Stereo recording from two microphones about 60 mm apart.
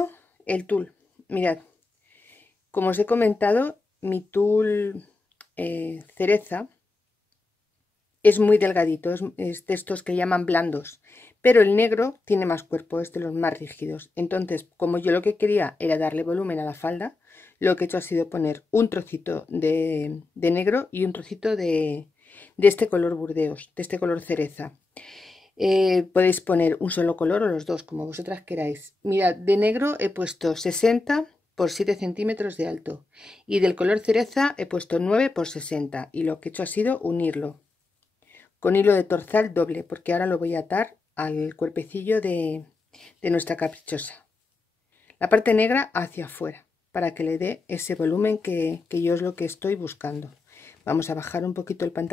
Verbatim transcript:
el tul. Mirad, como os he comentado, mi tul eh, cereza es muy delgadito, es, es de estos que llaman blandos, pero el negro tiene más cuerpo, es de los más rígidos. Entonces, como yo lo que quería era darle volumen a la falda, lo que he hecho ha sido poner un trocito de, de negro y un trocito de, de este color burdeos, de este color cereza. Eh, podéis poner un solo color o los dos, como vosotras queráis. Mirad, de negro he puesto sesenta por siete centímetros de alto y del color cereza he puesto nueve por sesenta, y lo que he hecho ha sido unirlo con hilo de torzal doble, porque ahora lo voy a atar al cuerpecillo de, de nuestra caprichosa, la parte negra hacia afuera, para que le dé ese volumen que, que yo es lo que estoy buscando. Vamos a bajar un poquito el pantalón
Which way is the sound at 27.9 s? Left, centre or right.
Right.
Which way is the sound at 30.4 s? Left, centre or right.
Centre.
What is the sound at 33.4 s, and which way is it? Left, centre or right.
Speech, centre.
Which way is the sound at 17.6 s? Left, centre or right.
Left.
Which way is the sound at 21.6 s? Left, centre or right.
Left.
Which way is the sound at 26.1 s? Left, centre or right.
Left.